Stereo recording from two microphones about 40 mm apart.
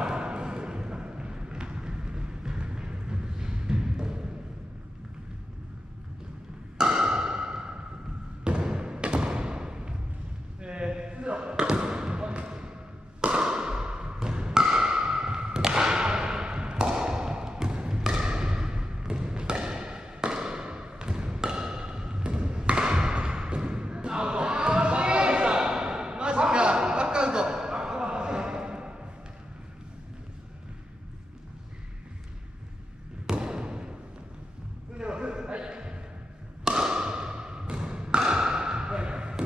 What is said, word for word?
はい。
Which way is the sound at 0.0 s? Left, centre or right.
Right.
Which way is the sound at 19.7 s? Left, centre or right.
Centre.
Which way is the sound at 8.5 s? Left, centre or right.
Right.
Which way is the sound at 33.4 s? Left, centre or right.
Right.